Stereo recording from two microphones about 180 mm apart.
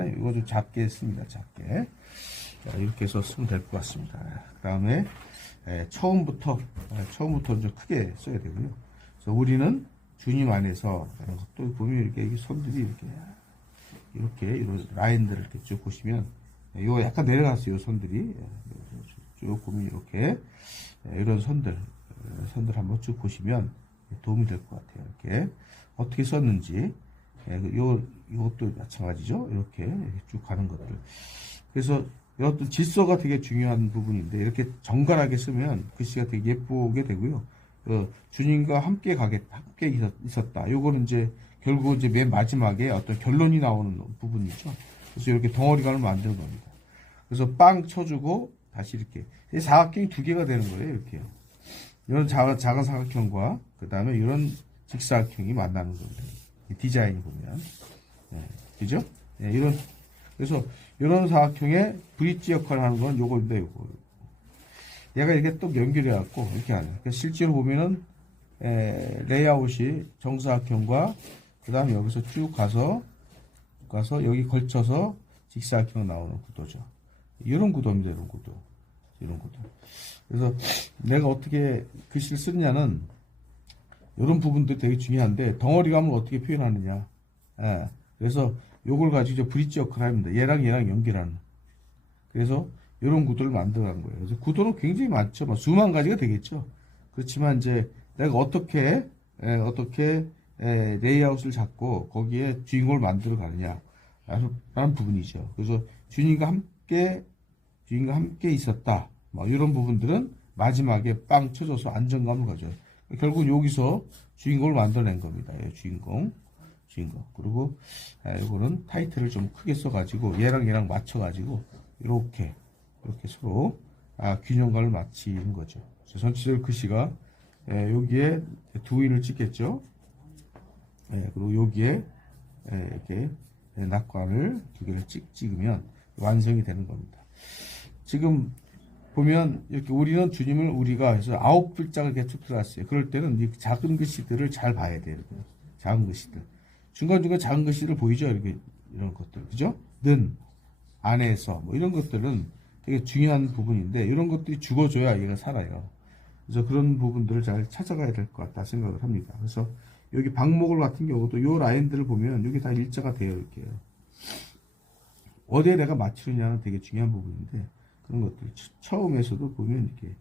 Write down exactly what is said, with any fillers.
이거 좀 작게 했습니다. 작게. 자, 이렇게 해서 쓰면 될 것 같습니다. 그 다음에 처음부터 처음부터 좀 크게 써야 되고요. 그래서 우리는 주님 안에서 또 보면 이렇게 손들이 이렇게 이렇게 이런 라인들을 이렇게 쭉 보시면 이거 약간 내려갔어요. 손들이 쭉 보면 이렇게 이런 손들 손들 한번 쭉 보시면 도움이 될 것 같아요. 이렇게 어떻게 썼는지 요 이것도 마찬가지죠. 이렇게 쭉 가는 것들. 그래서 이것도 질서가 되게 중요한 부분인데 이렇게 정갈하게 쓰면 글씨가 되게 예쁘게 되고요. 어, 주님과 함께 가겠다, 함께 있었다. 요거는 이제 결국 이제 맨 마지막에 어떤 결론이 나오는 부분이죠. 그래서 이렇게 덩어리감을 만드는 겁니다. 그래서 빵 쳐주고 다시 이렇게 사각형이 두 개가 되는 거예요. 이렇게요. 이런 작은, 작은 사각형과 그 다음에 이런 직사각형이 만나는 겁니다. 디자인이 보면, 네, 그죠? 네, 이런 그래서 이런 사각형의 브릿지 역할을 하는 건 요거인데 요거. 얘가 이렇게 또 연결해갖고 이렇게 하네요. 그러니까 실제로 보면은 에, 레이아웃이 정사각형과 그 다음에 여기서 쭉 가서 가서 여기 걸쳐서 직사각형 나오는 구도죠. 이런 구도입니다. 이런 구도. 이런 구도. 그래서 내가 어떻게 글씨를 쓰느냐는 이런 부분도 되게 중요한데 덩어리감을 어떻게 표현하느냐. 예. 그래서 요걸 가지고 브릿지 역할을 합니다. 얘랑 얘랑 연결하는. 그래서 이런 구도를 만들어가는 거예요. 그래서 구도는 굉장히 많죠. 뭐 수만 가지가 되겠죠. 그렇지만 이제 내가 어떻게 에, 어떻게 에, 레이아웃을 잡고 거기에 주인공을 만들어 가느냐 라는 부분이죠. 그래서 주님과 함께 주님과 함께 있었다. 뭐 이런 부분들은 마지막에 빵 쳐줘서 안정감을 가져요. 결국 여기서 주인공을 만들어낸 겁니다. 예, 주인공, 주인공. 그리고 에, 이거는 타이틀을 좀 크게 써가지고 얘랑 얘랑 맞춰가지고 이렇게 이렇게 서로 아, 균형감을 맞추는 거죠. 전체적으로 글씨가 예, 여기에 두 인을 찍겠죠. 예, 그리고 여기에 예, 이렇게 예, 낙관을 두 개를 찍, 찍으면 완성이 되는 겁니다. 지금 보면 이렇게 우리는 주님을 우리가 해서 아홉 글자가 이렇게 쭉 들어갔어요. 그럴 때는 이 작은 글씨들을 잘 봐야 돼요. 이렇게. 작은 글씨들. 중간중간 작은 글씨들 보이죠? 이렇게 이런 것들. 그죠? 는, 안에서 뭐 이런 것들은 되게 중요한 부분인데 이런 것들이 죽어줘야 얘가 살아요. 그래서 그런 부분들을 잘 찾아가야 될 것 같다 생각을 합니다. 그래서 여기 방목을 같은 경우도 이 라인들을 보면 여기 다 일자가 돼요. 이렇게 어디에 내가 맞추느냐는 되게 중요한 부분인데 그런 것들 처음에서도 보면 이렇게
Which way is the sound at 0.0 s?
35° left (ahead or behind).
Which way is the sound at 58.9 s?
40° left (ahead or behind).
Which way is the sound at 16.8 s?
30° left (ahead or behind).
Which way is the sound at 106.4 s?
35° left (ahead or behind).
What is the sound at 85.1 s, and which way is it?
Speech, 40° left (ahead or behind).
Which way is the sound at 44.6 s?
30° left (ahead or behind).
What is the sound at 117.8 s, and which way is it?
Speech, 40° left (ahead or behind).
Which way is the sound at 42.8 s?
30° left (ahead or behind).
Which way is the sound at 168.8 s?
40° left (ahead or behind).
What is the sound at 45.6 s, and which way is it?
Speech, 45° left (ahead or behind).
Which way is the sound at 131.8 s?
30° left (ahead or behind).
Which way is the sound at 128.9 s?
45° left (ahead or behind).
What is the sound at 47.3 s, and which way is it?
Speech, 45° left (ahead or behind).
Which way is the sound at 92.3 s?
35° left (ahead or behind).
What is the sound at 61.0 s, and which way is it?
Speech, 40° left (ahead or behind).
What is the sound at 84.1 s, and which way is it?
Speech, 35° left (ahead or behind).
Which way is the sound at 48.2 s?
35° left (ahead or behind).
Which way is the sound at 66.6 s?
35° left (ahead or behind).